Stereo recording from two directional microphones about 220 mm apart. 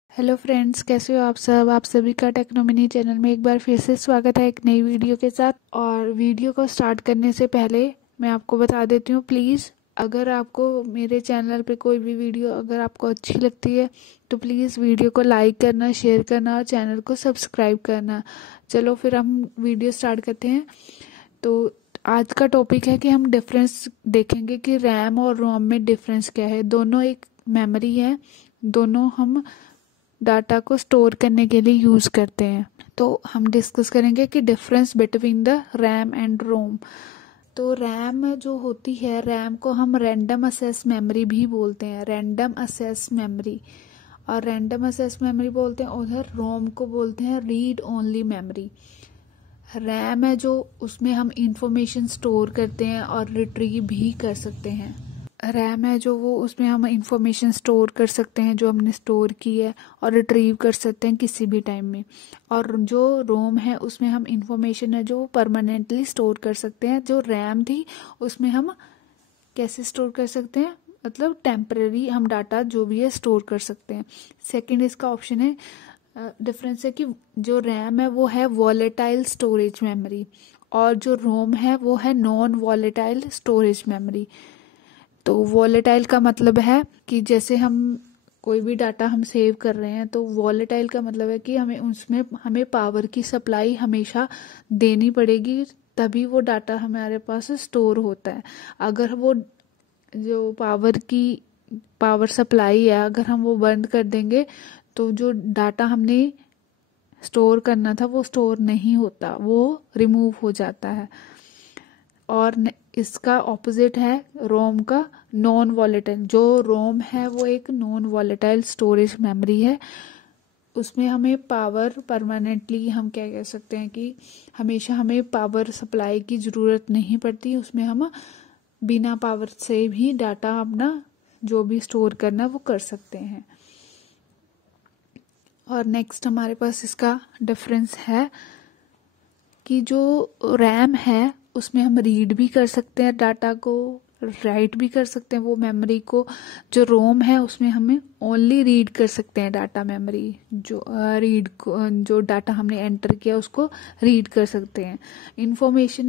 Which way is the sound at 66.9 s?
55° left (ahead or behind).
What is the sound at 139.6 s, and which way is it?
Speech, 40° left (ahead or behind).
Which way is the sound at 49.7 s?
40° left (ahead or behind).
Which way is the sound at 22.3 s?
40° left (ahead or behind).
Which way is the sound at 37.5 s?
20° left (ahead or behind).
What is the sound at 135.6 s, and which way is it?
A woman's voice, 35° left (ahead or behind).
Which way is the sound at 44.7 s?
35° left (ahead or behind).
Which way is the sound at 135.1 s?
30° left (ahead or behind).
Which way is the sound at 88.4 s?
30° left (ahead or behind).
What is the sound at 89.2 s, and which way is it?
Speech, 35° left (ahead or behind).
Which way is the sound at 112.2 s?
40° left (ahead or behind).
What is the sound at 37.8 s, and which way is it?
A woman's voice, 35° left (ahead or behind).